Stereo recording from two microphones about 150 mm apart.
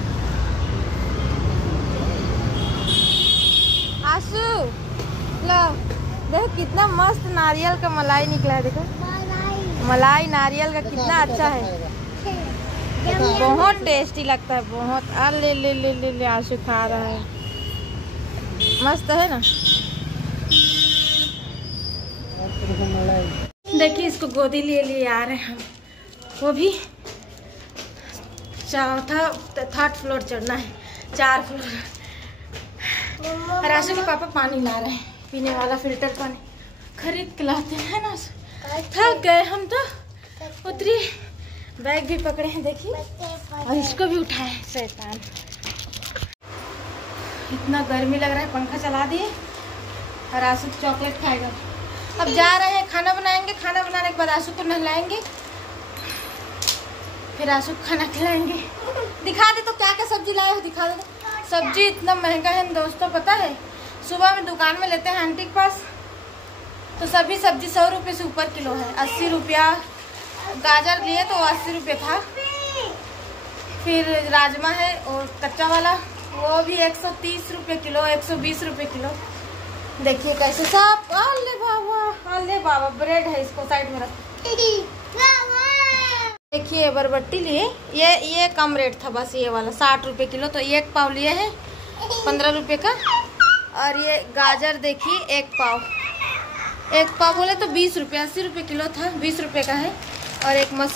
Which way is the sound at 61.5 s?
5° left (ahead or behind).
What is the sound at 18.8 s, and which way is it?
Speech, 30° right (ahead or behind).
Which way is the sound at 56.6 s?
20° left (ahead or behind).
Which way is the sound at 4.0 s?
25° right (ahead or behind).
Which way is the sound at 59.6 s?
25° right (ahead or behind).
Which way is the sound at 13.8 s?
40° right (ahead or behind).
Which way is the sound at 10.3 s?
25° right (ahead or behind).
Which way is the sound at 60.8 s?
25° right (ahead or behind).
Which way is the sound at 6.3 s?
35° right (ahead or behind).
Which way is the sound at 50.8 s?
40° right (ahead or behind).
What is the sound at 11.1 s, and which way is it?
Speech, 10° right (ahead or behind).